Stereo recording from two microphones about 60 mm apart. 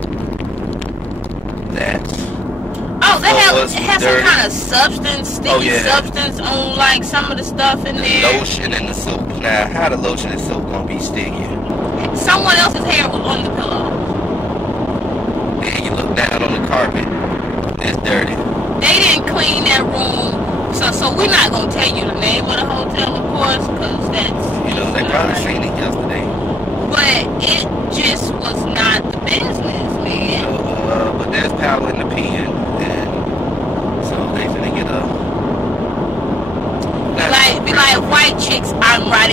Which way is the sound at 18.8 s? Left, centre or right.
Centre.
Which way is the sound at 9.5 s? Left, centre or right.
Centre.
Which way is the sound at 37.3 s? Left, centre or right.
Centre.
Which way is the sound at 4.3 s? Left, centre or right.
Right.